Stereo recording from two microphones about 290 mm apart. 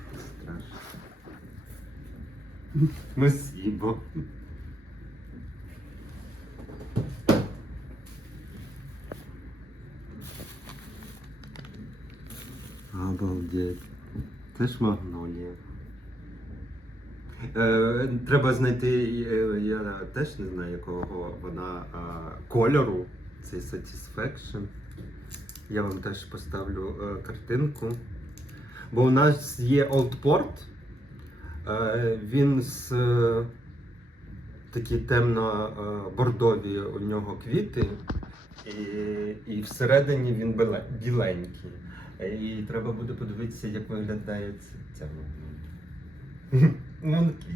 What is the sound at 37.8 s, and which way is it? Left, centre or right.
Speech, right.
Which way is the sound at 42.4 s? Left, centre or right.
Centre.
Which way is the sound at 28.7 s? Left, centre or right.
Centre.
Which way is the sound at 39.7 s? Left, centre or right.
Centre.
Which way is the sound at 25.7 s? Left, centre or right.
Centre.